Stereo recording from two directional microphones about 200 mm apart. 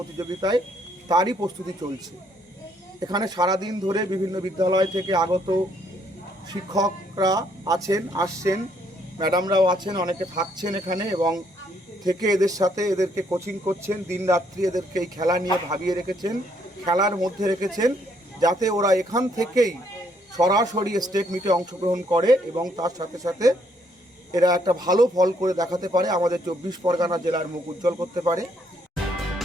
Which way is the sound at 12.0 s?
20° right (ahead or behind).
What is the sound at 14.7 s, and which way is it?
Speech, 20° right (ahead or behind).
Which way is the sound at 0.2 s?
20° right (ahead or behind).